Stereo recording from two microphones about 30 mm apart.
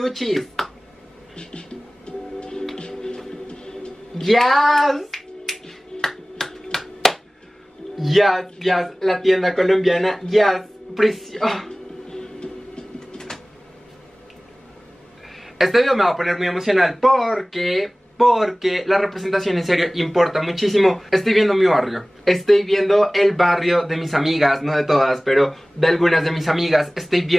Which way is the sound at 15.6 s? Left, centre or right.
Centre.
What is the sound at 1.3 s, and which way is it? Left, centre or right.
Music, left.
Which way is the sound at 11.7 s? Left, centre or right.
Left.